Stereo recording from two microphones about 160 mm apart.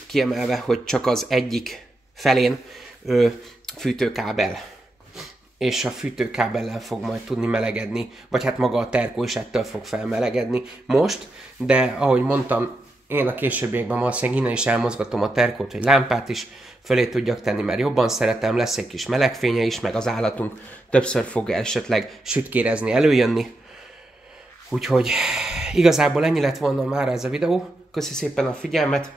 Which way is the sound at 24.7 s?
Centre (ahead or behind).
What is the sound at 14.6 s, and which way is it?
Speech, 5° right (ahead or behind).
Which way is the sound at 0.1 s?
Centre (ahead or behind).